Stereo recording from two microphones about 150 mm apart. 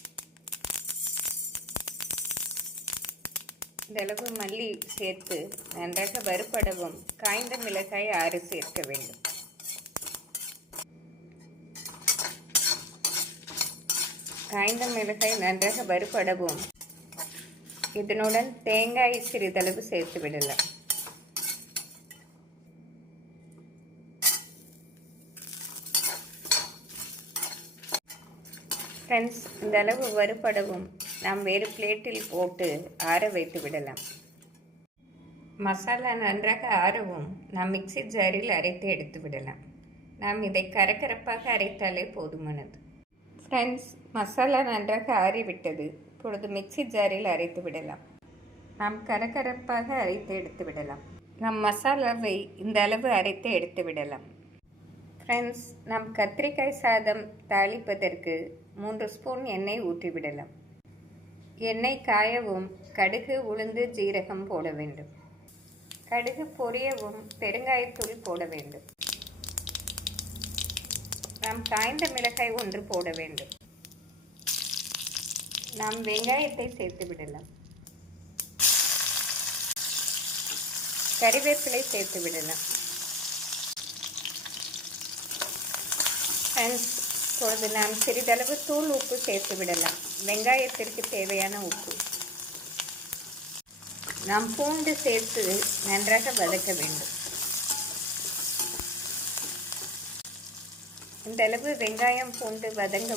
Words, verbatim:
இந்த அளவு மல்லி சேர்த்து நன்றாக வறுபடவும் காய்ந்த மிளகாய் ஆறு சேர்க்க வேண்டும். காய்ந்த மிளகாய் நன்றாக வறுபடவும் இதனுடன் தேங்காய் சிறிதளவு சேர்த்து விடலாம். ஃப்ரெண்ட்ஸ், இந்த அளவு வறுபடவும் நாம் வேறு பிளேட்டில் போட்டு ஆற வைத்து விடலாம். மசாலா நன்றாக ஆறவும் நாம் மிக்ஸி ஜாரில் அரைத்து எடுத்து விடலாம். நாம் இதை கரகரப்பாக அரைத்தாலே போதுமானது. ஃப்ரெண்ட்ஸ், மசாலா நன்றாக ஆறிவிட்டது. இப்பொழுது மிக்ஸி ஜாரில் அரைத்து விடலாம். நாம் கரகரப்பாக அரைத்து எடுத்து விடலாம். நம் மசாலாவை இந்த அளவு அரைத்து எடுத்து விடலாம். ஃப்ரெண்ட்ஸ், நாம் கத்திரிக்காய் சாதம் தாளிப்பதற்கு மூன்று ஸ்பூன் எண்ணெய் ஊற்றிவிடலாம். எண்ணெய் காயவும் கடுகு, உளுந்து, ஜீரகம் போட வேண்டும். கடுகு பொரியவும் பெருங்காயத்தூள் போட வேண்டும். நாம் காய்ந்த மிளகாய் ஒன்று போட வேண்டும். நாம் வெங்காயத்தை சேர்த்து விடலாம். கறிவேப்பிலை சேர்த்து விடலாம். ஃப்ரெண்ட்ஸ், இப்பொழுது நாம் சிறிதளவு தூள் உப்பு சேர்த்து விடலாம். வெங்காயத்திற்கு தேவையான உப்பு. நாம் பூண்டு சேர்த்து நன்றாக வதக்க வேண்டும். இந்த அளவு வெங்காயம் பூண்டு வதங்க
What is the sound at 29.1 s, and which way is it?
Speech, 10° right (ahead or behind).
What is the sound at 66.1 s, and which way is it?
A woman's voice, 20° right (ahead or behind).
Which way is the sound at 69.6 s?
5° left (ahead or behind).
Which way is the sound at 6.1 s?
Centre (ahead or behind).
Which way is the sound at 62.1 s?
20° right (ahead or behind).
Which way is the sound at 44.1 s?
15° right (ahead or behind).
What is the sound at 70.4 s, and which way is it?
Water, 5° left (ahead or behind).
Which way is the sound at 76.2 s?
30° right (ahead or behind).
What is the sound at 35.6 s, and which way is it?
A woman's voice, 20° right (ahead or behind).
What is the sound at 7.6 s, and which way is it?
Cutlery, 10° right (ahead or behind).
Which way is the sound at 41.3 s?
20° right (ahead or behind).